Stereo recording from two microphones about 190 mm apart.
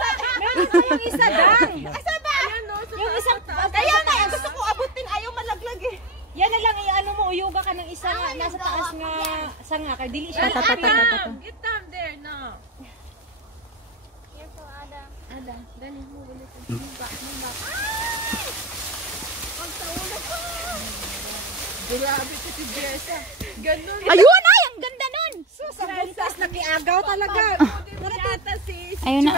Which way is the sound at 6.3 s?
40° right (ahead or behind).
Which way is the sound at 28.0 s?
40° right (ahead or behind).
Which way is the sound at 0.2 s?
50° right (ahead or behind).